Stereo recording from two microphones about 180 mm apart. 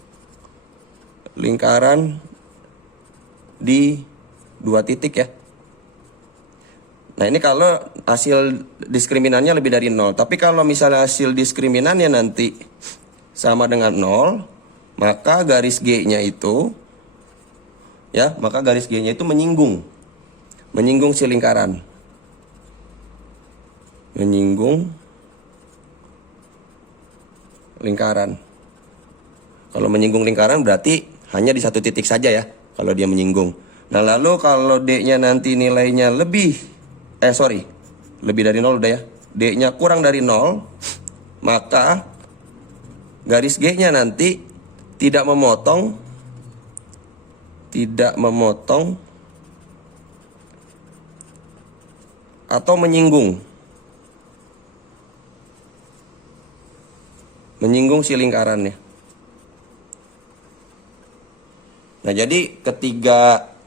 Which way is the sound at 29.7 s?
55° right (ahead or behind).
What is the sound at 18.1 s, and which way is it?
A man's voice, 60° right (ahead or behind).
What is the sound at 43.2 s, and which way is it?
A man's voice, 55° right (ahead or behind).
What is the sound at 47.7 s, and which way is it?
Speech, 50° right (ahead or behind).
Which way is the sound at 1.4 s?
65° right (ahead or behind).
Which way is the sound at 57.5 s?
55° right (ahead or behind).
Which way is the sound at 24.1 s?
55° right (ahead or behind).